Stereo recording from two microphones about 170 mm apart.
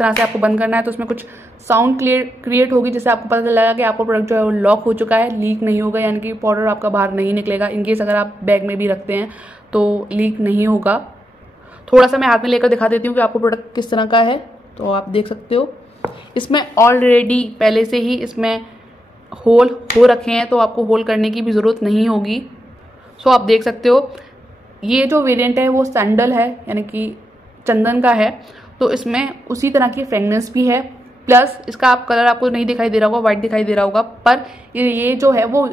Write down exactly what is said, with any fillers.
तरह से आपको बंद करना है तो उसमें कुछ साउंड क्रिएट होगी जिससे आपको पता चलेगा कि आपका प्रोडक्ट जो है वो लॉक हो चुका है, लीक नहीं होगा, यानी कि पाउडर आपका बाहर नहीं निकलेगा। इनकेस अगर आप बैग में भी रखते हैं तो लीक नहीं होगा। थोड़ा सा मैं हाथ में लेकर दिखा देती हूँ कि आपको प्रोडक्ट किस तरह का है, तो आप देख सकते हो इसमें ऑलरेडी पहले से ही इसमें होल हो रखे हैं, तो आपको होल करने की भी ज़रूरत नहीं होगी। सो आप देख सकते हो ये जो वेरिएंट है वो सैंडल है, यानी कि चंदन का है, तो इसमें उसी तरह की फ्रेगनेंस भी है। प्लस इसका आप कलर आपको नहीं दिखाई दे रहा होगा, वाइट दिखाई दे रहा होगा, पर ये जो है वो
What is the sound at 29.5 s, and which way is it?
A woman's voice, 15° right (ahead or behind).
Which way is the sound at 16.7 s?
15° left (ahead or behind).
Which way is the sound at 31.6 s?
5° right (ahead or behind).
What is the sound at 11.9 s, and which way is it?
A woman's voice, centre (ahead or behind).